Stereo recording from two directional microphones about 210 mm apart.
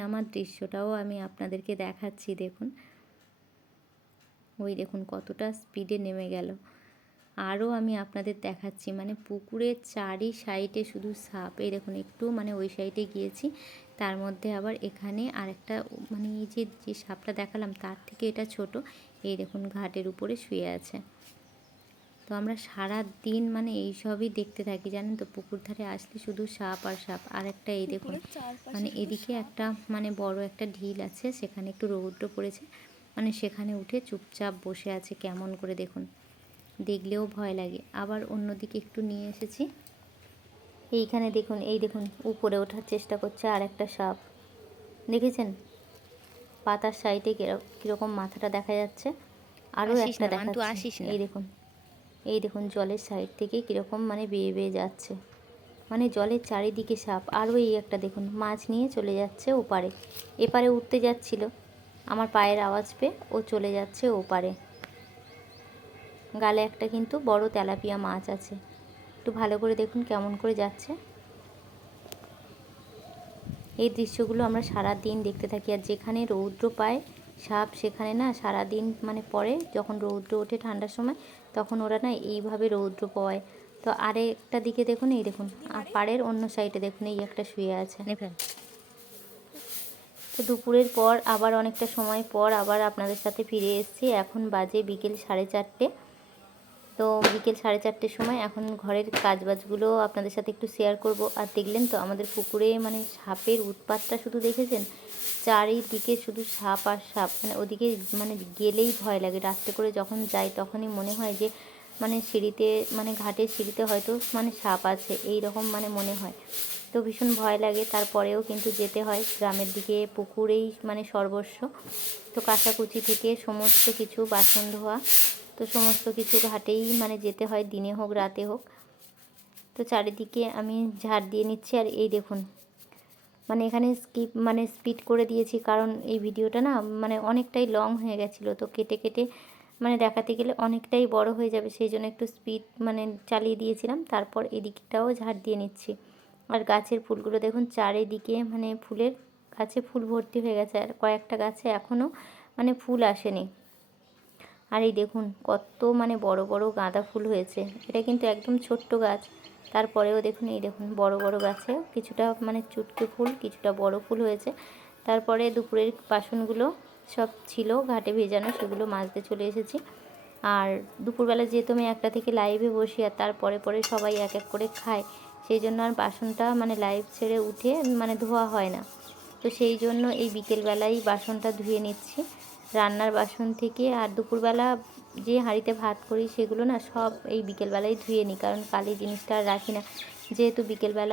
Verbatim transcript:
আমার দৃশ্যটাও আমি আপনাদেরকে দেখাচ্ছি। দেখুন ওই দেখুন কতটা স্পিডে নেমে গেল। আরও আমি আপনাদের দেখাচ্ছি, মানে পুকুরের চারি সাইডে শুধু সাপ। এই দেখুন একটু মানে ওই সাইডে গিয়েছি, তার মধ্যে আবার এখানে আরেকটা মানে এই যে যে সাপটা দেখালাম তার থেকে এটা ছোট। এই দেখুন ঘাটের উপরে শুয়ে আছে। তো আমরা সারা দিন মানে এই সবই দেখতে থাকি জানেন তো, পুকুর ধারে আসলে শুধু সাপ আর সাপ। আর একটা এই দেখুন মানে এদিকে একটা মানে বড় একটা ঢিল আছে, সেখানে একটু রৌদ্র পড়েছে, মানে সেখানে উঠে চুপচাপ বসে আছে কেমন করে দেখুন, দেখলেও ভয় লাগে। আবার অন্যদিকে একটু নিয়ে এসেছি, এইখানে দেখুন এই দেখুন উপরে ওঠার চেষ্টা করছে আর একটা সাপ, দেখেছেন পাতার সাইডে কীরকম মাথাটা দেখা যাচ্ছে। আরও একটা দেখাচ্ছি, এই দেখুন এই দেখুন জলের সাইড থেকে কীরকম মানে বেয়ে বেয়ে যাচ্ছে, মানে জলের চারিদিকে সাপ। আরও এই একটা দেখুন মাছ নিয়ে চলে যাচ্ছে ওপারে, এপারে উঠতে যাচ্ছিল, আমার পায়ের আওয়াজ পেয়ে ও চলে যাচ্ছে ওপারে। গালে একটা কিন্তু বড় তেলাপিয়া মাছ আছে, একটু ভালো করে দেখুন কেমন করে যাচ্ছে। এই দৃশ্যগুলো আমরা সারা দিন দেখতে থাকি। আর যেখানে রৌদ্র পায় সাপ সেখানে না সারা দিন মানে পরে যখন রৌদ্র ওঠে ঠান্ডার সময়, তখন ওরা না এইভাবে রৌদ্র পায়। তো আরেকটা দিকে দেখুন এই দেখুন আর পাড়ের অন্য সাইডে দেখুন এই একটা শুয়ে আছে। তো দুপুরের পর আবার অনেকটা সময় পর আবার আপনাদের সাথে ফিরে এসেছি। এখন বাজে বিকেল সাড়ে চারটে। তো বিকেল সাড়ে চারটের সময় এখন ঘরের কাজবাজগুলো আপনাদের সাথে একটু শেয়ার করব। আর দেখলেন তো আমাদের পুকুরে মানে সাপের উৎপাতটা শুধু দেখেছেন, চারিদিকে শুধু সাপ আর সাপ, মানে ওদিকে মানে গেলেই ভয় লাগে। রাত্রে করে যখন যাই তখনই মনে হয় যে মানে সিঁড়িতে মানে ঘাটের সিঁড়িতে হয়তো মানে সাপ আছে, এই রকম মানে মনে হয়। তো ভীষণ ভয় লাগে, তারপরেও কিন্তু যেতে হয়। গ্রামের দিকে পুকুরেই মানে সর্বস্ব। তো কাঁচাকুচি থেকে সমস্ত কিছু বাসন ধোয়া, তো সমস্ত কিছু ঘাটেই মানে যেতে হয়, দিনে হোক রাতে হোক। তো চারিদিকে আমি ঝাড় দিয়ে নিচ্ছি। আর এই দেখুন মানে এখানে স্কিপ মানে স্পিড করে দিয়েছি, কারণ এই ভিডিওটা না মানে অনেকটাই লং হয়ে গেছিলো। তো কেটে কেটে মানে দেখাতে গেলে অনেকটাই বড় হয়ে যাবে, সেই জন্য একটু স্পিড মানে চালিয়ে দিয়েছিলাম। তারপর এদিকটাও ঝাড় দিয়ে নিচ্ছি। আর গাছের ফুলগুলো দেখুন চারিদিকে মানে ফুলের গাছে ফুল ভর্তি হয়ে গেছে, আর কয়েকটা গাছে এখনও মানে ফুল আসেনি। আর এই দেখুন কত মানে বড় বড় গাঁদা ফুল হয়েছে। এটা কিন্তু একদম ছোট্ট গাছ, তারপরেও দেখুন এই দেখুন বড় বড় গাছে কিছুটা মানে চুটকে ফুল, কিছুটা বড় ফুল হয়েছে। তারপরে দুপুরের বাসনগুলো সব ছিল ঘাটে ভেজানো, সেগুলো মাজতে চলে এসেছি। আর দুপুরবেলা যেহেতু আমি একটা থেকে লাইভে বসি আর তারপরে পরে সবাই এক এক করে খায়, সেই জন্য আর বাসনটা মানে লাইভ ছেড়ে উঠে মানে ধোয়া হয় না। তো সেই জন্য এই বিকেলবেলাই বাসনটা ধুয়ে নিচ্ছি, রান্নার বাসন থেকে। আর দুপুরবেলা যে হাঁড়িতে ভাত করি সেগুলো না সব এই বিকেলবেলায় ধুয়ে নিই, কারণ কালি জিনিসটা আর রাখি না, যেহেতু বিকেলবেলা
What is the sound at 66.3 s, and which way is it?
A woman's voice, 5° right (ahead or behind).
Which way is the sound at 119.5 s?
5° right (ahead or behind).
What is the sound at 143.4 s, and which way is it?
Speech, 5° right (ahead or behind).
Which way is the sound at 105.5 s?
Centre (ahead or behind).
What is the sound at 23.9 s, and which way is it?
A woman's voice, 5° left (ahead or behind).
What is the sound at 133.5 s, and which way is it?
Speech, centre (ahead or behind).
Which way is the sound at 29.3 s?
Centre (ahead or behind).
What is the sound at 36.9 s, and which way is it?
A woman's voice, centre (ahead or behind).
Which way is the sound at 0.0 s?
5° right (ahead or behind).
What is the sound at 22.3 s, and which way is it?
A woman's voice, centre (ahead or behind).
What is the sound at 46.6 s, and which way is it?
A woman's voice, 5° right (ahead or behind).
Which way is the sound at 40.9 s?
10° right (ahead or behind).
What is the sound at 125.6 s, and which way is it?
Speech, centre (ahead or behind).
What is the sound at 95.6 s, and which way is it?
Speech, 5° right (ahead or behind).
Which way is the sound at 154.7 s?
5° right (ahead or behind).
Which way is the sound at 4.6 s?
5° right (ahead or behind).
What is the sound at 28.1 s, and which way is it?
Speech, 40° left (ahead or behind).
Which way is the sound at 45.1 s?
5° right (ahead or behind).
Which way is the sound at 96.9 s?
5° right (ahead or behind).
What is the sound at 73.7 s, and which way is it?
Speech, 5° right (ahead or behind).